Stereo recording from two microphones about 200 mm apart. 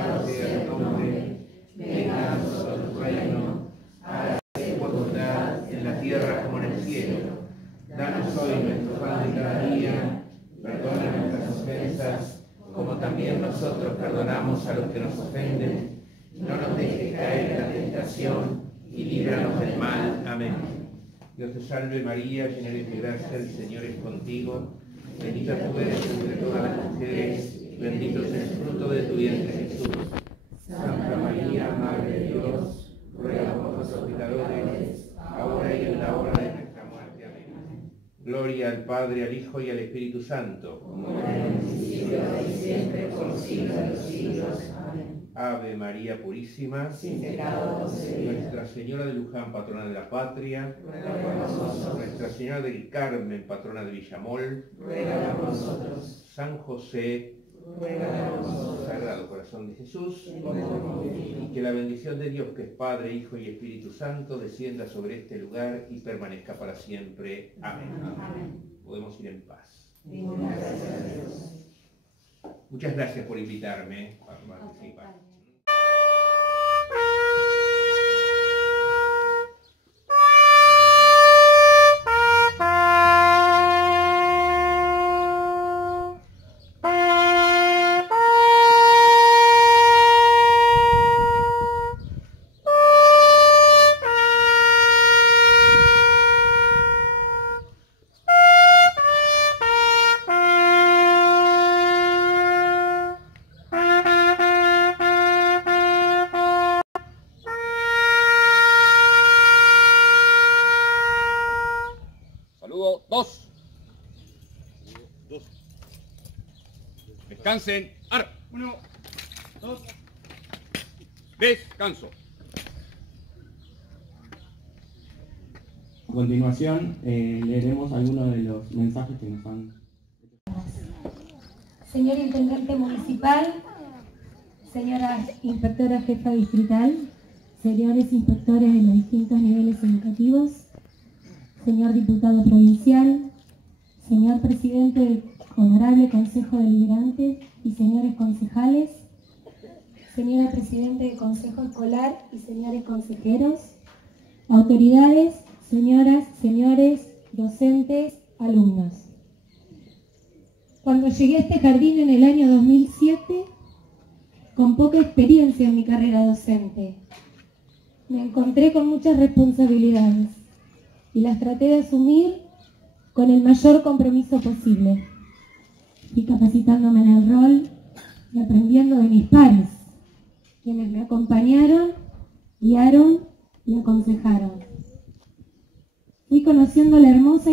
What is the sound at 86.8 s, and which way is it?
Wind instrument, 20° right (ahead or behind).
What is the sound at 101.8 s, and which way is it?
Shofar, 30° left (ahead or behind).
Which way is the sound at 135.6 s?
Centre (ahead or behind).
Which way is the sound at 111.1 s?
Centre (ahead or behind).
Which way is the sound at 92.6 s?
25° left (ahead or behind).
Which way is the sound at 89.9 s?
Centre (ahead or behind).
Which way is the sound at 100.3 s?
40° left (ahead or behind).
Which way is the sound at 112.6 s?
20° left (ahead or behind).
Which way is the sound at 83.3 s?
10° right (ahead or behind).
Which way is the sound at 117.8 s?
60° left (ahead or behind).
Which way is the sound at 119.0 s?
55° left (ahead or behind).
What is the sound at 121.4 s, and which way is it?
A man's voice, 45° left (ahead or behind).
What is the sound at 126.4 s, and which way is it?
Speech, 55° left (ahead or behind).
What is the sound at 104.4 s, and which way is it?
Music, 35° left (ahead or behind).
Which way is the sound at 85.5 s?
Centre (ahead or behind).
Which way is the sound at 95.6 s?
60° left (ahead or behind).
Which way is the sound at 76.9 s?
25° right (ahead or behind).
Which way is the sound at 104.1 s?
55° left (ahead or behind).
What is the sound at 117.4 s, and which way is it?
A man's voice, 45° left (ahead or behind).